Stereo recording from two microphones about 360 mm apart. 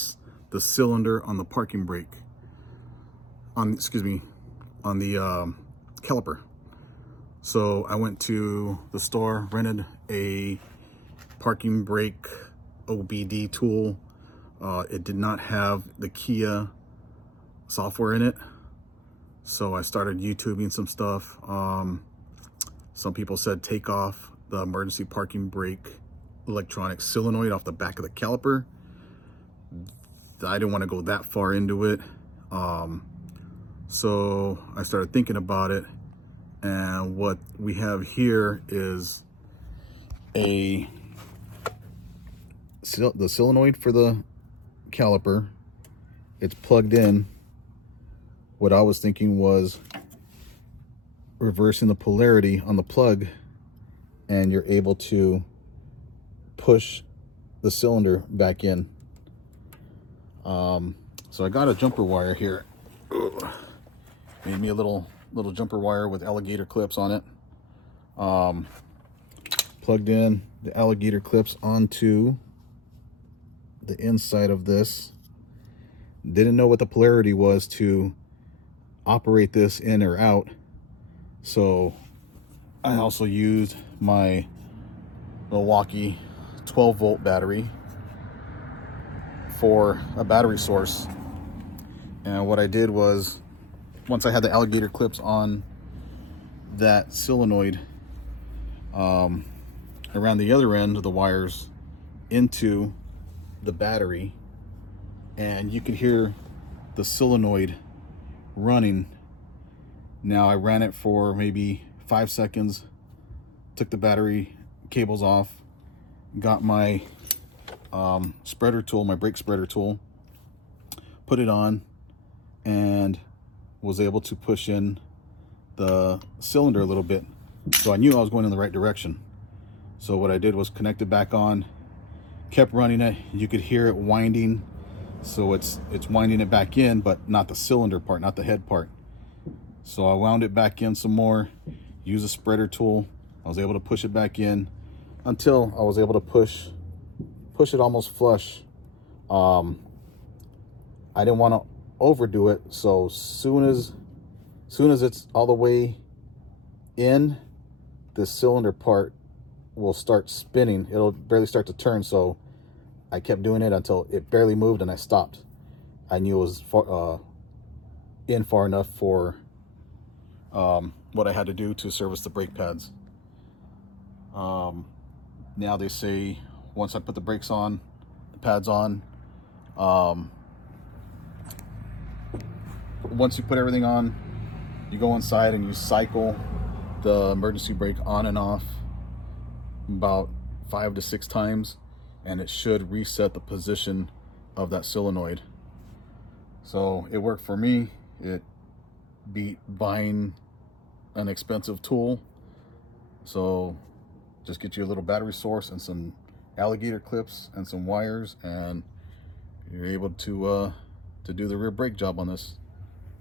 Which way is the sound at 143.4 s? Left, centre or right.
Centre.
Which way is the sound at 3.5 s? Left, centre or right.
Centre.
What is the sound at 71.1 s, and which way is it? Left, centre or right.
Speech, left.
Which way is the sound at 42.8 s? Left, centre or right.
Left.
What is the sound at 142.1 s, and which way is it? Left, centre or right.
Speech, left.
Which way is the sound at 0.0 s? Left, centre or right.
Centre.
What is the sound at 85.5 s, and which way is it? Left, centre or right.
Speech, centre.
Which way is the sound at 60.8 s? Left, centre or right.
Centre.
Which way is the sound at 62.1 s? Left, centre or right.
Centre.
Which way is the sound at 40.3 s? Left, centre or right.
Centre.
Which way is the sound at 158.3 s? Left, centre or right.
Centre.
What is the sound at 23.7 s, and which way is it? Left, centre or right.
Speech, centre.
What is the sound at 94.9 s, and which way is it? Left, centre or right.
Speech, centre.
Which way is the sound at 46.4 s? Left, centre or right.
Left.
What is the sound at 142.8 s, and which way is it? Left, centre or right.
Speech, left.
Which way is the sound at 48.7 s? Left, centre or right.
Centre.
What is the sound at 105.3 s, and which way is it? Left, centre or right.
Speech, centre.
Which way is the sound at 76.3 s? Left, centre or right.
Left.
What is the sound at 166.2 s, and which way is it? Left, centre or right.
Speech, centre.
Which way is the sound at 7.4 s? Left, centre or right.
Centre.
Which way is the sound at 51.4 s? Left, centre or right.
Centre.